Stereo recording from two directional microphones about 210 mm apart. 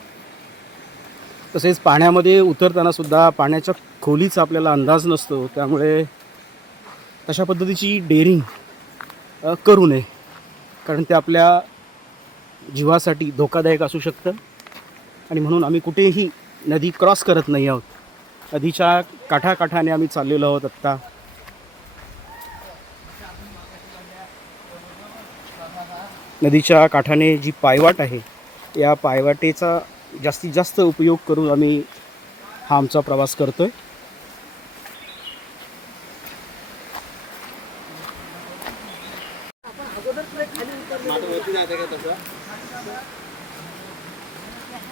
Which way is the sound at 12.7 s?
20° right (ahead or behind).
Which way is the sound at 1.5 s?
20° right (ahead or behind).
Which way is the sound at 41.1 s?
55° right (ahead or behind).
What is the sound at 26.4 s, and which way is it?
Speech, 10° left (ahead or behind).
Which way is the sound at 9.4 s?
20° right (ahead or behind).